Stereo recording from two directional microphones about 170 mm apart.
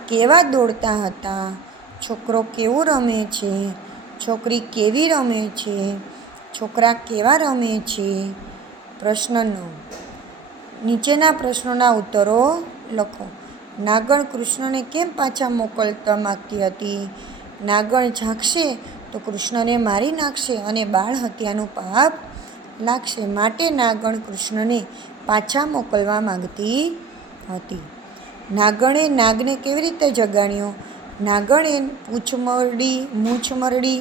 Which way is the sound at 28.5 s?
30° right (ahead or behind).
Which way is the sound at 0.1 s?
30° right (ahead or behind).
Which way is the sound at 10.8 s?
30° right (ahead or behind).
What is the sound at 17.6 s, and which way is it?
A woman's voice, 30° right (ahead or behind).